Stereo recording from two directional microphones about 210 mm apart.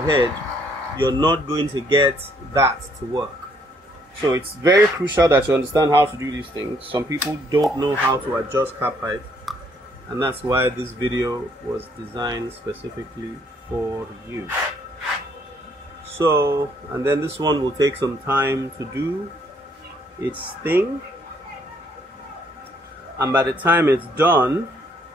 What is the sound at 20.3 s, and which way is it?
Speech, 10° right (ahead or behind).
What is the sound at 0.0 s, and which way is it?
Speech, 20° right (ahead or behind).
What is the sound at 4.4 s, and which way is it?
Speech, 15° right (ahead or behind).